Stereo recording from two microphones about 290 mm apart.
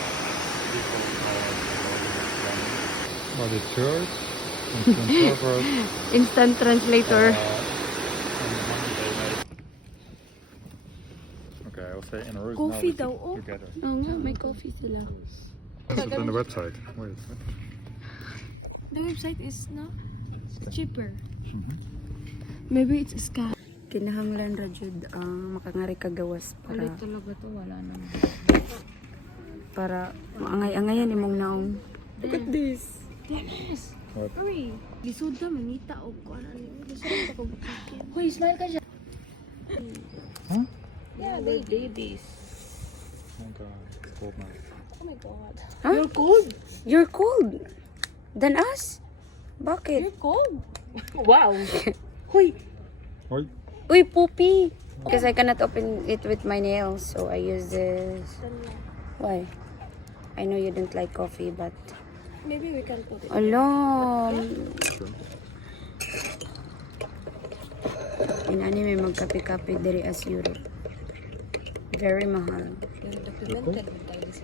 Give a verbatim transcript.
What the church? Instant translator. Okay, I'll say in a room. Coffee daw. Oh, nga, may coffee sila. Is it on the website? Wait. The website is no cheaper. Mm-hmm. Maybe it's a scam. Kinahanglan ra jud ang makangari kagawas para. Ulit talaga to, wala naman. Para maangay-angayan imong naong. Look at this. Yes. What? Hurry. Lisod na manita og kuan ani. Lisod ko bukikin. Hoy, smile ka dyan. Huh? Yeah, they did this. Oh my god, it's cold now. Oh my god. Huh? You're cold. You're cold. Than us? Bakit? You're cold. Wow. Hoy. Hoy. Uy, poopy. Because I cannot open it with my nails, so I use this. Why? I know you don't like coffee, but maybe we can put it. Alam. Inani may magkape-kape diri as Europe. Very mahal.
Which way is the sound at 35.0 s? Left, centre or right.
Centre.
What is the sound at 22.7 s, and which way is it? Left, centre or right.
A woman's voice, centre.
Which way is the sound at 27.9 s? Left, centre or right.
Left.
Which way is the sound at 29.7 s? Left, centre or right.
Centre.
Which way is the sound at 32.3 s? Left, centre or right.
Right.